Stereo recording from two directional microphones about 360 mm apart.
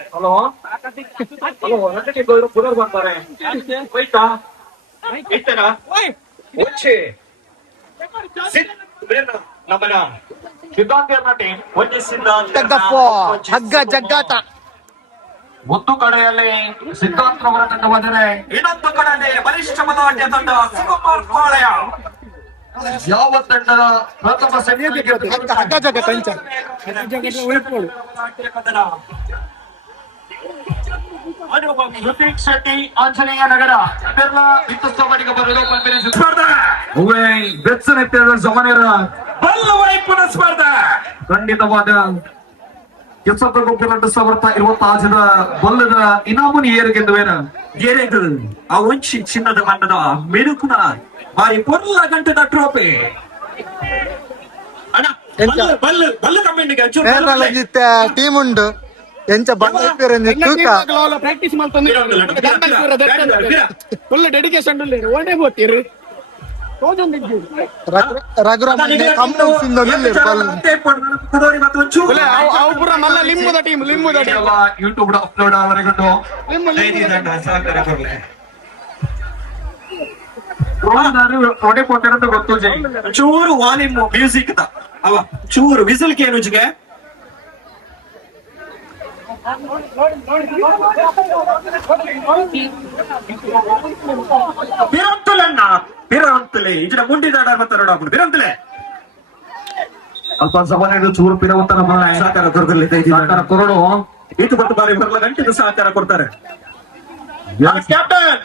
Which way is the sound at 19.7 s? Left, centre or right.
Centre.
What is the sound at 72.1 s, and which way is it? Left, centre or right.
A man's voice, right.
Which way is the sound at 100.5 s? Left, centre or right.
Centre.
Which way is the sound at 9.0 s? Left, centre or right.
Right.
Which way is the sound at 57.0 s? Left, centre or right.
Centre.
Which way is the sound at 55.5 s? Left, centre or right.
Centre.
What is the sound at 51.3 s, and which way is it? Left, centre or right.
A man's voice, centre.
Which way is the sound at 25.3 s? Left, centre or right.
Centre.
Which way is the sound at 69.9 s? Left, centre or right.
Centre.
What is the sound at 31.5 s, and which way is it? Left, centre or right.
A man's voice, centre.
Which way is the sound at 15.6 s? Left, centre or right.
Centre.